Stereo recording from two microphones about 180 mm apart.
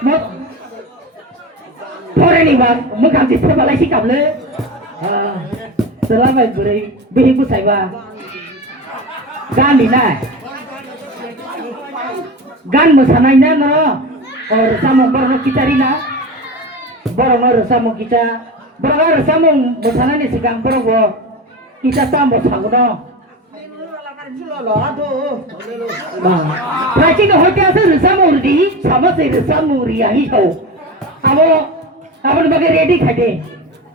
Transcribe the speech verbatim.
फरायनायबा मोखांजों सोरबालाय सिखाबलो सोरबाबाय बोरै बेहि गुसायबा गामिनाय गान मोसानाय ना न रोजामो बर' किटारि ना बर' रोजामो किटा बर' रोजामो मोसानायनि सिगां बर'बो किटा तामबो सागो न प्राचीन होते असं रसामुरी समसे रसामुरी आहे हो अब आपण बघे रेडी खाते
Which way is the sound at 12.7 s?
50° right (ahead or behind).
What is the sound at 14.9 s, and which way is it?
Music, 55° right (ahead or behind).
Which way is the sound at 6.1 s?
50° right (ahead or behind).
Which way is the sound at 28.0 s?
50° right (ahead or behind).